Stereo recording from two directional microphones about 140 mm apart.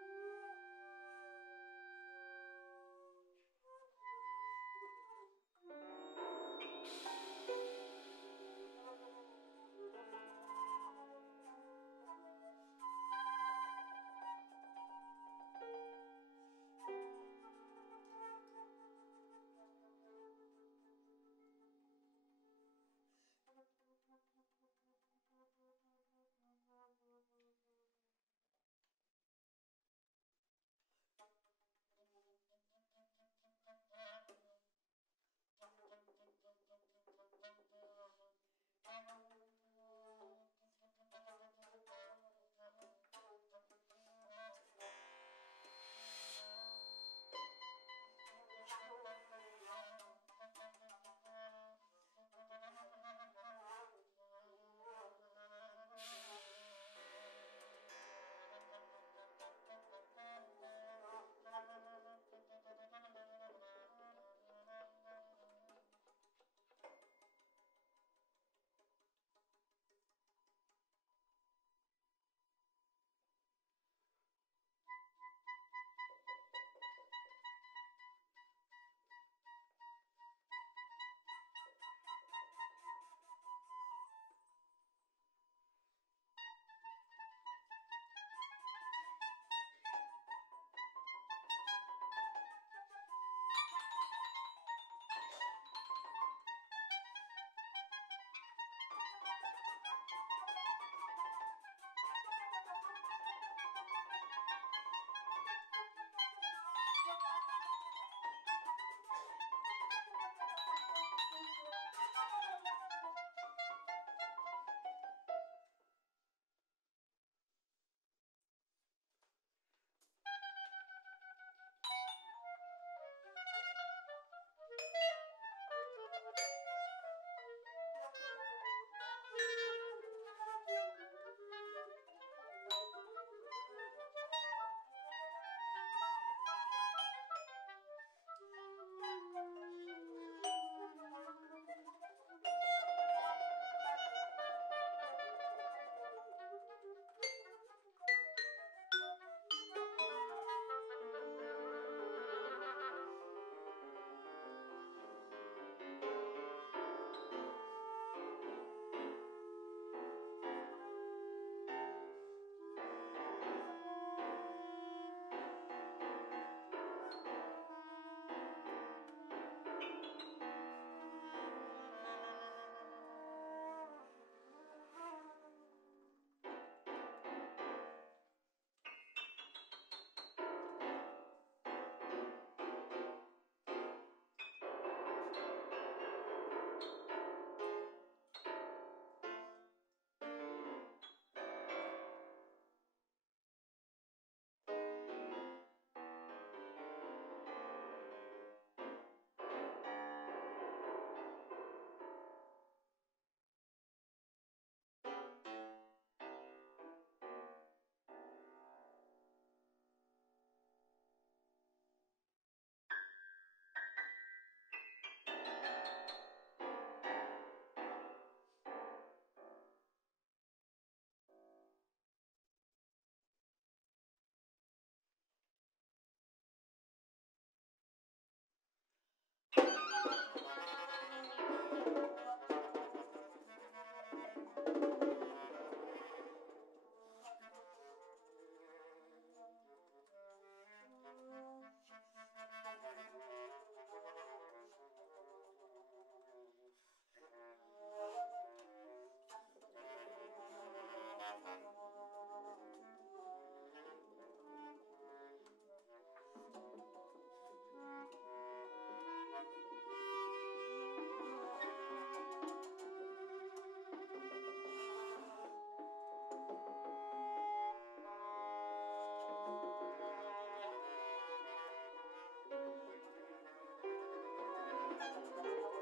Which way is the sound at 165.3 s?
45° left (ahead or behind).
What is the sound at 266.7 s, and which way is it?
Music, 15° left (ahead or behind).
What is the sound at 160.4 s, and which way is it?
Music, 45° left (ahead or behind).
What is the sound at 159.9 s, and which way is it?
Music, 35° left (ahead or behind).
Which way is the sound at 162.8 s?
45° left (ahead or behind).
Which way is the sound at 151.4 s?
15° left (ahead or behind).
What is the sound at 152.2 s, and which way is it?
Clarinet, 10° left (ahead or behind).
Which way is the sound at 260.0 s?
30° left (ahead or behind).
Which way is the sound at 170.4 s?
45° left (ahead or behind).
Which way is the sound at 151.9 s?
30° left (ahead or behind).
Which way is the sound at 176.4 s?
50° left (ahead or behind).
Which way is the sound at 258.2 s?
25° left (ahead or behind).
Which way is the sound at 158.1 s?
50° left (ahead or behind).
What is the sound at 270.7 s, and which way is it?
Music, 30° left (ahead or behind).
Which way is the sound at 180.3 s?
45° left (ahead or behind).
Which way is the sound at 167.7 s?
25° left (ahead or behind).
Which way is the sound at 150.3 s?
15° left (ahead or behind).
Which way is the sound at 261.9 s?
10° left (ahead or behind).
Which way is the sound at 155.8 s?
55° left (ahead or behind).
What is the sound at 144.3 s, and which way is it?
Music, 10° left (ahead or behind).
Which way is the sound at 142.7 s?
30° left (ahead or behind).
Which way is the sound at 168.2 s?
40° left (ahead or behind).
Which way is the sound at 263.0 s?
30° left (ahead or behind).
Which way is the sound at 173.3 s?
55° left (ahead or behind).